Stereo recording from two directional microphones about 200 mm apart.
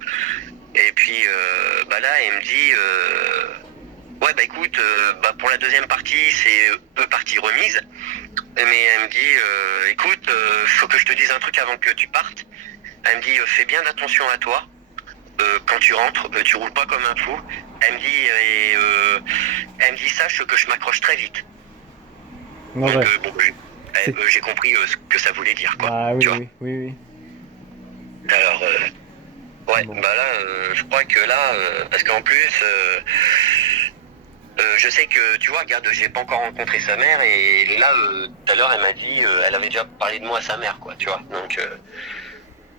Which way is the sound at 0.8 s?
40° right (ahead or behind).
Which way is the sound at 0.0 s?
40° right (ahead or behind).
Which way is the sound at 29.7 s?
40° right (ahead or behind).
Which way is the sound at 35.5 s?
20° right (ahead or behind).